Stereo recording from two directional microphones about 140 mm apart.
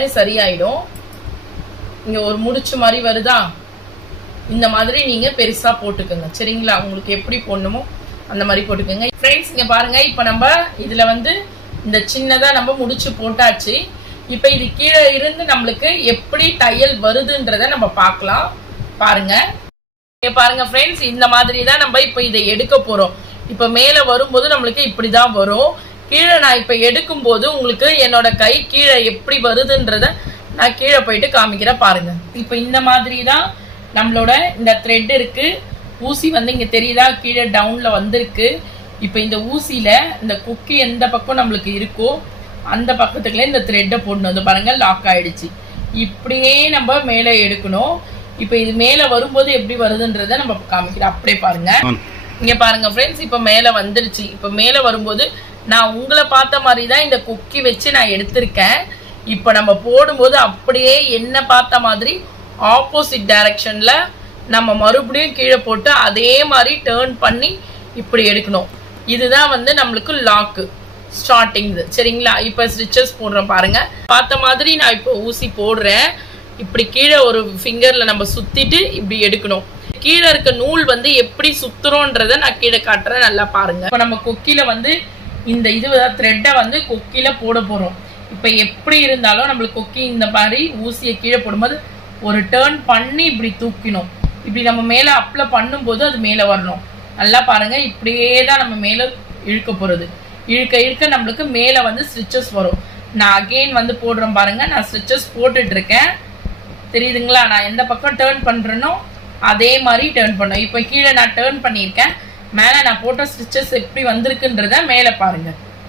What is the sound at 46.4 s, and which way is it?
A woman's voice, 15° left (ahead or behind).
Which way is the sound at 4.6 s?
25° left (ahead or behind).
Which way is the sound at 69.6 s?
15° left (ahead or behind).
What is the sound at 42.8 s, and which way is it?
Speech, 15° left (ahead or behind).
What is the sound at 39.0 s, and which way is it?
A woman's voice, 20° left (ahead or behind).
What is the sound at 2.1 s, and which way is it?
A woman's voice, 20° left (ahead or behind).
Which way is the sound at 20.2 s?
15° left (ahead or behind).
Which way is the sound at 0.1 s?
20° left (ahead or behind).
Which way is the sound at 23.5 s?
15° left (ahead or behind).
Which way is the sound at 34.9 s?
15° left (ahead or behind).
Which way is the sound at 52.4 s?
10° left (ahead or behind).